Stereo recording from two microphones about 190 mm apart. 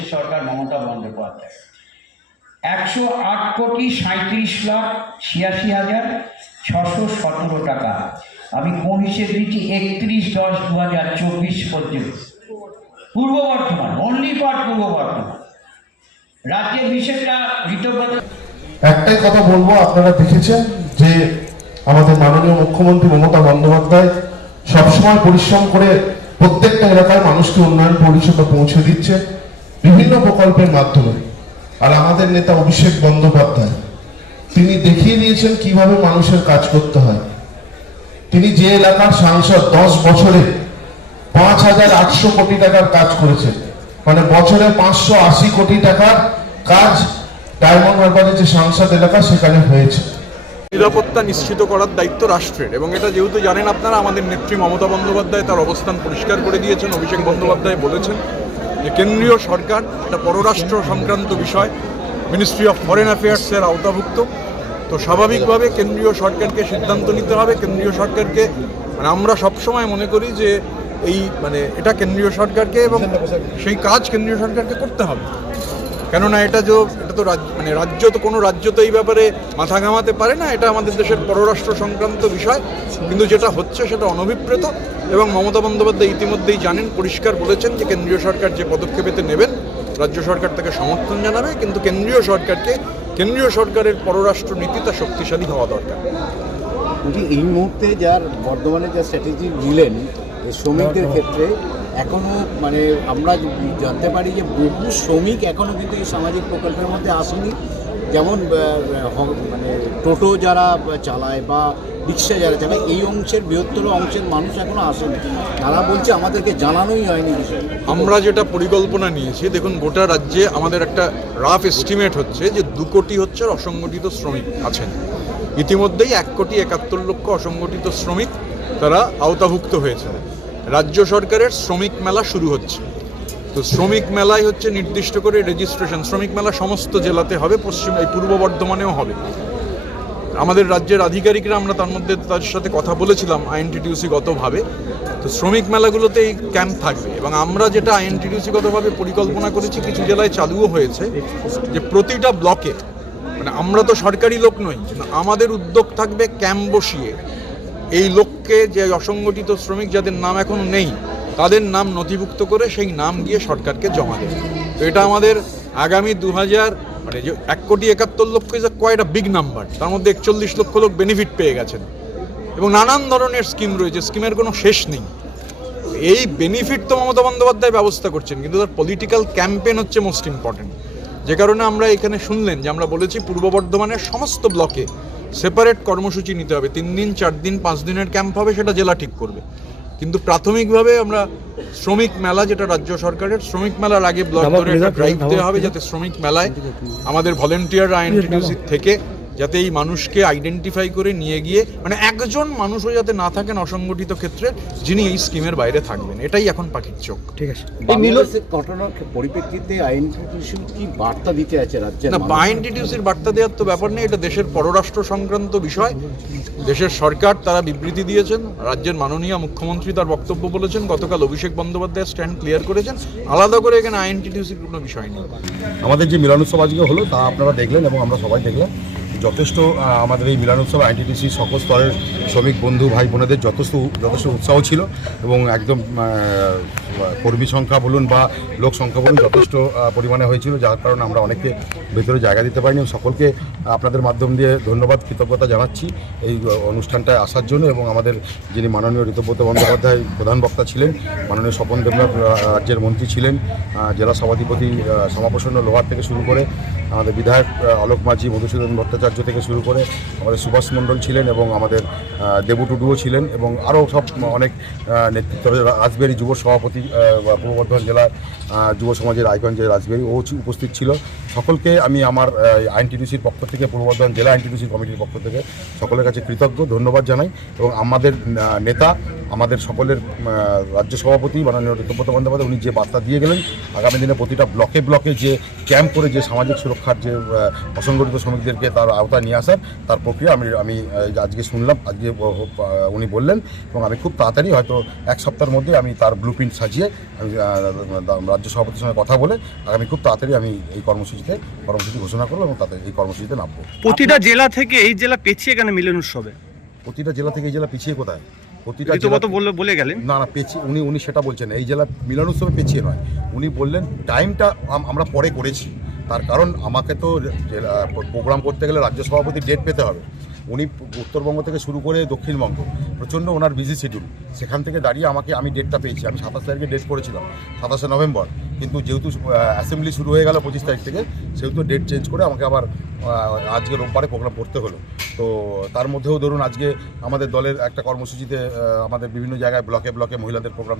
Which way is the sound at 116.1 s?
25° right (ahead or behind).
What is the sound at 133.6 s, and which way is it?
A man's voice, centre (ahead or behind).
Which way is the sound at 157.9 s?
Centre (ahead or behind).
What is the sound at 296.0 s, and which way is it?
A man's voice, 30° right (ahead or behind).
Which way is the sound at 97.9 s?
40° right (ahead or behind).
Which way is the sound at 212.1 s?
Centre (ahead or behind).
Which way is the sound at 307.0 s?
20° right (ahead or behind).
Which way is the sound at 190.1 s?
Centre (ahead or behind).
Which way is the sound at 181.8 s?
Centre (ahead or behind).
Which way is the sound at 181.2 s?
Centre (ahead or behind).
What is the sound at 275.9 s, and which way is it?
A man's voice, 25° right (ahead or behind).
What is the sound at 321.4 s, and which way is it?
A man's voice, 25° right (ahead or behind).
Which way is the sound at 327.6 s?
25° right (ahead or behind).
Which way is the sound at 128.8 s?
Centre (ahead or behind).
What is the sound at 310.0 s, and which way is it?
A man's voice, 30° right (ahead or behind).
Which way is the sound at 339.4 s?
25° right (ahead or behind).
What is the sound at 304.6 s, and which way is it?
Speech, centre (ahead or behind).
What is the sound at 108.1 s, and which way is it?
A man's voice, 35° right (ahead or behind).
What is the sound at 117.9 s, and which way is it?
A man's voice, centre (ahead or behind).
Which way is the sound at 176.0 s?
Centre (ahead or behind).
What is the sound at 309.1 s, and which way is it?
Speech, centre (ahead or behind).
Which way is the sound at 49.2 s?
60° right (ahead or behind).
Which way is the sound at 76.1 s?
Centre (ahead or behind).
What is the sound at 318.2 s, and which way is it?
A man's voice, 30° right (ahead or behind).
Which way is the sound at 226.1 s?
30° right (ahead or behind).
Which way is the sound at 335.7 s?
25° right (ahead or behind).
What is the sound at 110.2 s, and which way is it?
A man's voice, 35° right (ahead or behind).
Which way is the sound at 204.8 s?
Centre (ahead or behind).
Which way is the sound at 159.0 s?
Centre (ahead or behind).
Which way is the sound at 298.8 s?
30° right (ahead or behind).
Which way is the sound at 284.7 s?
30° right (ahead or behind).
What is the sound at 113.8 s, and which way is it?
Speech, 35° right (ahead or behind).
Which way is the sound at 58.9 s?
5° right (ahead or behind).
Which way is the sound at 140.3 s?
Centre (ahead or behind).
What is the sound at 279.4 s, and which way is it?
A man's voice, 25° right (ahead or behind).